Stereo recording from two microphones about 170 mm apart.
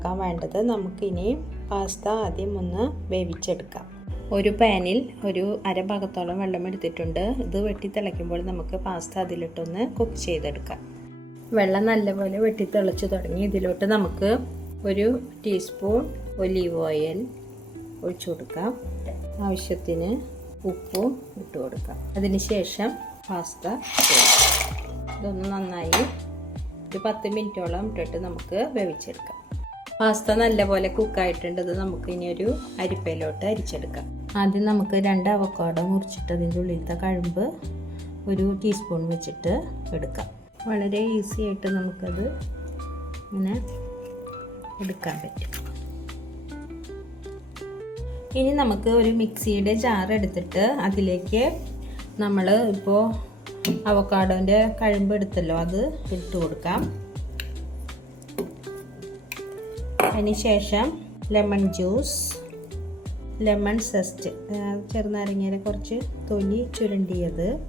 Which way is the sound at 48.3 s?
10° right (ahead or behind).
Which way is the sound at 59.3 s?
Centre (ahead or behind).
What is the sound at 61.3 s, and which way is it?
A woman's voice, 15° right (ahead or behind).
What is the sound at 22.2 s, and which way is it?
A woman's voice, 10° right (ahead or behind).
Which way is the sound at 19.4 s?
25° right (ahead or behind).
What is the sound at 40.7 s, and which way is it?
A woman's voice, 5° right (ahead or behind).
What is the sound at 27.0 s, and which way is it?
Speech, 5° right (ahead or behind).